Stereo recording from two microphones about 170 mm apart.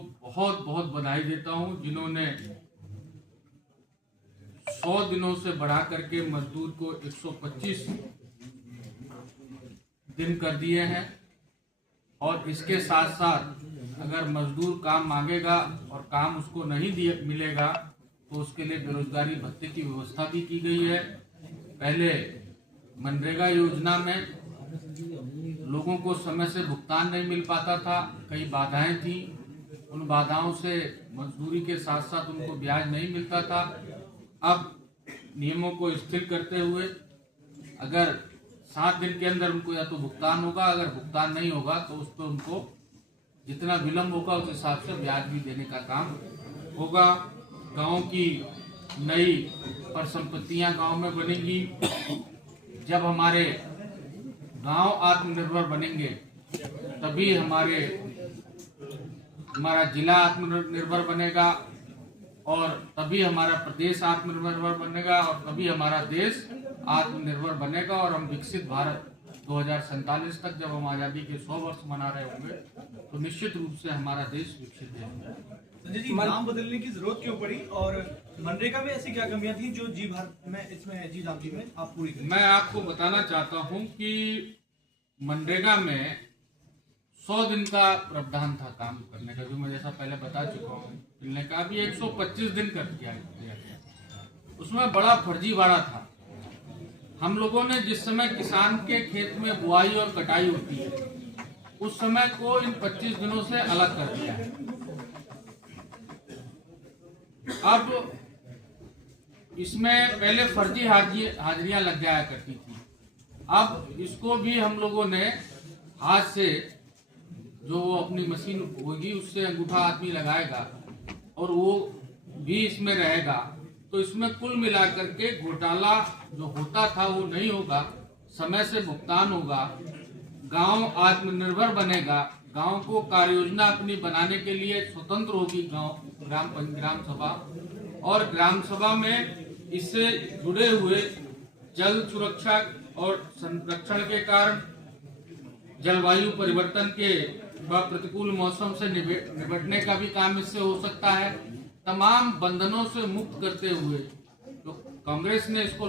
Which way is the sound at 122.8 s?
35° right (ahead or behind).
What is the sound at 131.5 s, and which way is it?
A man's voice, 35° right (ahead or behind).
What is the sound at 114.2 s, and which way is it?
A man's voice, 35° right (ahead or behind).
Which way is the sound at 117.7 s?
35° right (ahead or behind).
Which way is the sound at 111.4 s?
40° right (ahead or behind).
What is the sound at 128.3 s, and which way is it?
A man's voice, 35° right (ahead or behind).